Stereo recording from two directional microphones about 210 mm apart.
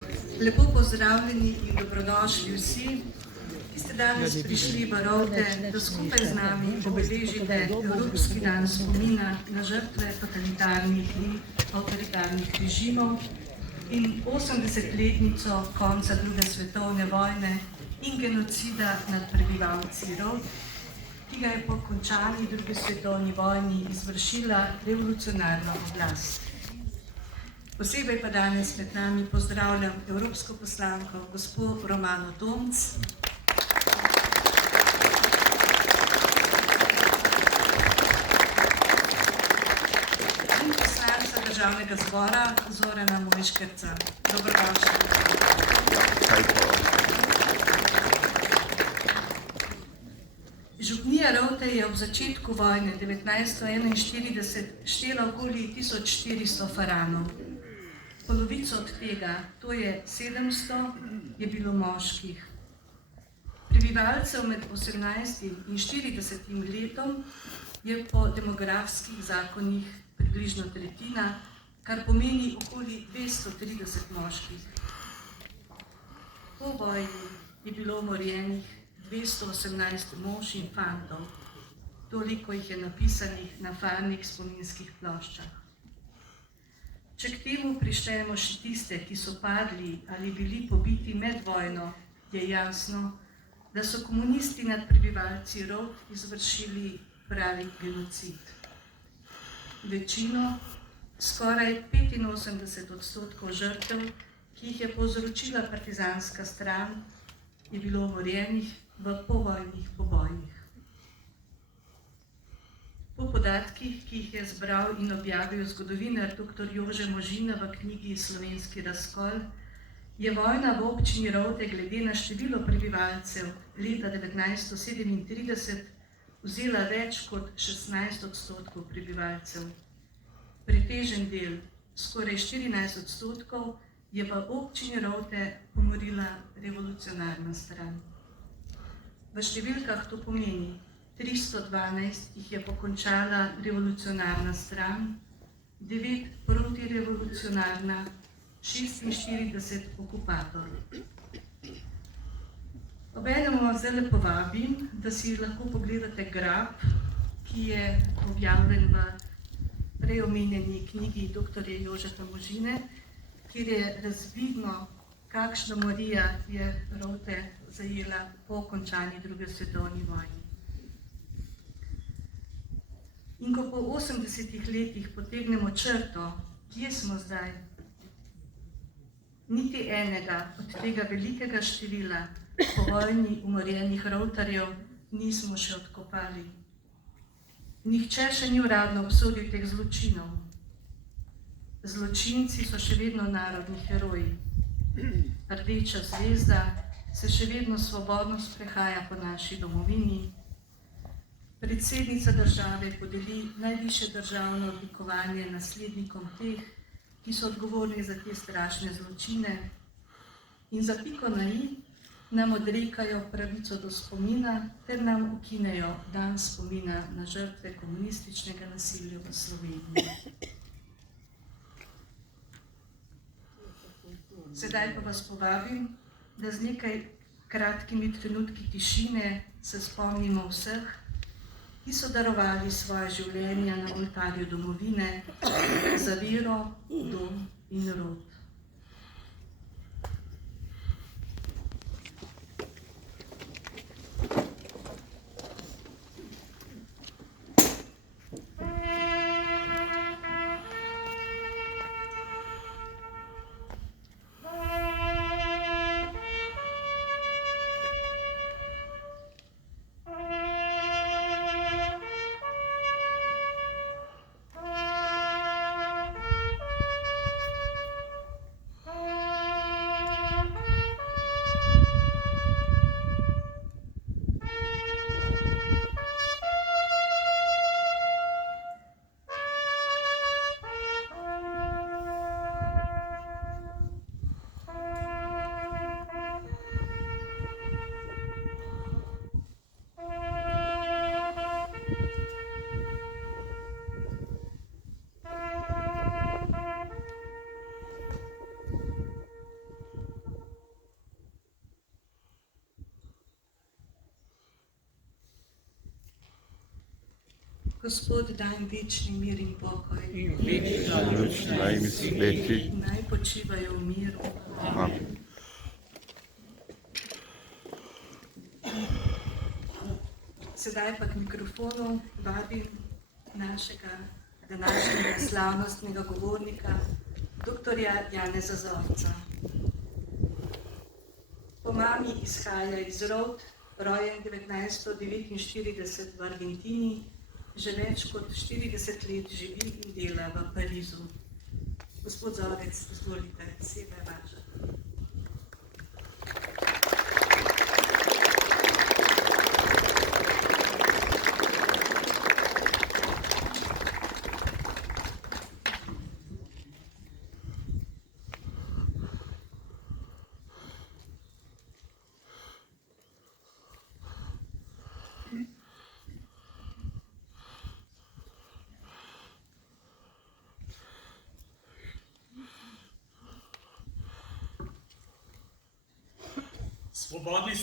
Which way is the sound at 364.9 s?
10° left (ahead or behind).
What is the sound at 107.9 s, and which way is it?
A man's voice, 50° left (ahead or behind).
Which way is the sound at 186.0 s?
50° left (ahead or behind).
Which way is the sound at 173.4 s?
50° left (ahead or behind).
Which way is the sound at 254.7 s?
30° left (ahead or behind).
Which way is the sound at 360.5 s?
20° left (ahead or behind).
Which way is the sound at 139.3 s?
50° left (ahead or behind).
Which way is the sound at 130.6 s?
50° left (ahead or behind).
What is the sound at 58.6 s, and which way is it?
A woman's voice, 50° left (ahead or behind).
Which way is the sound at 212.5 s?
55° left (ahead or behind).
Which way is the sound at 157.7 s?
55° left (ahead or behind).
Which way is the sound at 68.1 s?
60° left (ahead or behind).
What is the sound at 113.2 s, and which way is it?
A man's voice, 50° left (ahead or behind).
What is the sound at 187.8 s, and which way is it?
Speech, 50° left (ahead or behind).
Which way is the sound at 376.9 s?
50° left (ahead or behind).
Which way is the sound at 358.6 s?
20° left (ahead or behind).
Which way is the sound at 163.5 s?
45° left (ahead or behind).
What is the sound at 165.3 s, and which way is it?
Speech, 45° left (ahead or behind).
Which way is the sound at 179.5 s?
50° left (ahead or behind).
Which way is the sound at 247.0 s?
10° right (ahead or behind).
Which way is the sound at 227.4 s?
50° left (ahead or behind).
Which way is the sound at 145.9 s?
45° left (ahead or behind).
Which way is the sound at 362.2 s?
20° left (ahead or behind).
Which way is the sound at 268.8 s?
20° left (ahead or behind).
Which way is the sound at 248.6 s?
45° left (ahead or behind).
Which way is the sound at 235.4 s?
50° right (ahead or behind).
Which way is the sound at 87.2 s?
50° left (ahead or behind).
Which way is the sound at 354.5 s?
50° left (ahead or behind).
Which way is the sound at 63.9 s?
50° left (ahead or behind).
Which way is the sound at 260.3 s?
30° left (ahead or behind).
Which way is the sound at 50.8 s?
55° left (ahead or behind).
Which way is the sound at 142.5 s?
55° left (ahead or behind).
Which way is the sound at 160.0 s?
50° left (ahead or behind).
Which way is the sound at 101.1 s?
55° left (ahead or behind).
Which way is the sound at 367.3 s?
5° left (ahead or behind).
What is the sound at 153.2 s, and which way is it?
A woman's voice, 50° left (ahead or behind).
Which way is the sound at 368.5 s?
5° right (ahead or behind).